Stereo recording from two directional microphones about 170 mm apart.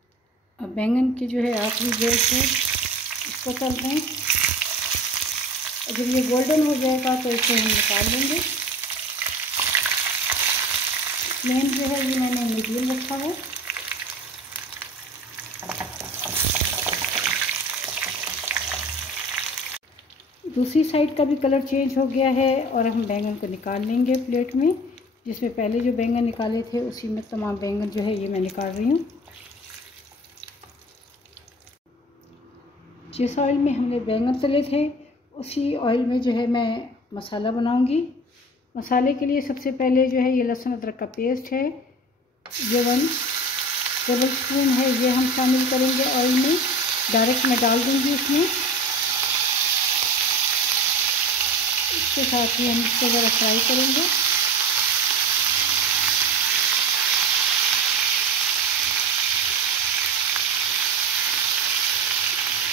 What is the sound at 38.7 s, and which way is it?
A woman's voice, 55° left (ahead or behind).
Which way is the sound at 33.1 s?
40° left (ahead or behind).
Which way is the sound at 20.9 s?
35° left (ahead or behind).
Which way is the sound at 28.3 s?
40° left (ahead or behind).